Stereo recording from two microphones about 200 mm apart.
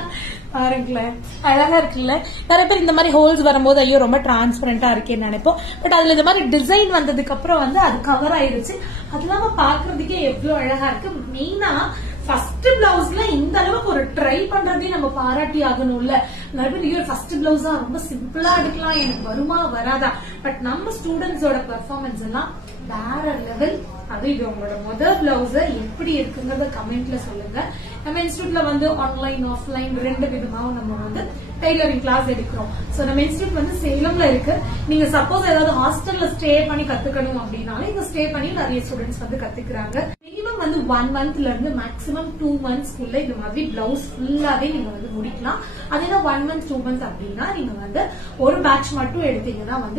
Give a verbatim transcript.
பாருங்களேன் அழகா இருக்குல்ல. நிறைய பேர் இந்த மாதிரி ஹோல்ஸ் வரும்போது ஐயோ ரொம்ப டிரான்ஸ்பரண்டா இருக்கேன்னு நினைப்போம். பட் அதுல இந்த மாதிரி டிசைன் வந்ததுக்கு அப்புறம் வந்து அது கவர் ஆயிருச்சு. அது இல்லாம பாக்குறதுக்கே எவ்வளவு அழகா இருக்கு. மெயினா ஃபர்ஸ்ட் பிளவுஸ்ல இந்த அளவுக்கு ஒரு ட்ரை பண்றதையும் நம்ம பாராட்டி ஆகணும்ல. நிறைய பேர் ஃபர்ஸ்ட் பிளவுஸா ரொம்ப சிம்பிளா எடுக்கலாம், எனக்கு வருமா வராதா. பட் நம்ம ஸ்டூடெண்ட்ஸோட பெர்ஃபார்மன்ஸ் எல்லாம் வேற லெவல். அது இது உங்களோட முதல் பிளவுஸ் எப்படி இருக்குங்கிறத கமெண்ட்ல சொல்லுங்க. நம்ம இன்ஸ்டியூட்ல வந்து ஆன்லைன் ஆஃப்லைன் ரெண்டு விதமாவும் நம்ம வந்து டெய்லரிங் கிளாஸ் எடுக்கிறோம். சோ நம்ம இன்ஸ்டியூட் வந்து சேலம்ல இருக்கு. நீங்க சப்போஸ் ஏதாவது ஹாஸ்டல்ல ஸ்டே பண்ணி கத்துக்கணும் அப்படின்னாலும் இங்க ஸ்டே பண்ணி நிறைய ஸ்டூடெண்ட்ஸ் வந்து கத்துக்கிறாங்க. மினிமம் வந்து ஒன் மந்த்ல இருந்து மேக்ஸிமம் டூ மந்த்ஸ்க்குள்ள இந்த மாதிரி பிளவுஸ் ஃபுல்லாவே நீங்க வந்து முடிக்கலாம். அதே ஒன் மந்த் டூ மந்த் அப்படின்னா நீங்க வந்து ஒரு பேட்ச் மட்டும் எடுத்தீங்கன்னா வந்து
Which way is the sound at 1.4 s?
20° left (ahead or behind).